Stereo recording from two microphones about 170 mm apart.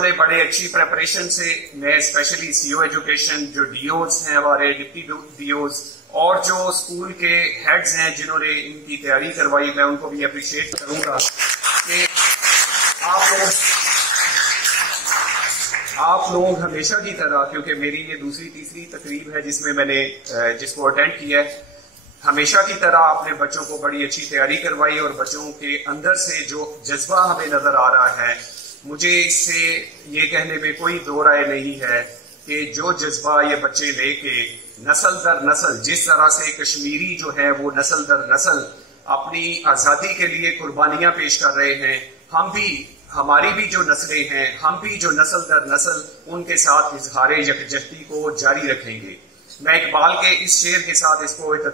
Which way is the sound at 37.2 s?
20° right (ahead or behind).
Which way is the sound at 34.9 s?
20° right (ahead or behind).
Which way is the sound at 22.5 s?
20° right (ahead or behind).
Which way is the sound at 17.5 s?
15° right (ahead or behind).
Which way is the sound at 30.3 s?
15° right (ahead or behind).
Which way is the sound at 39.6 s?
20° right (ahead or behind).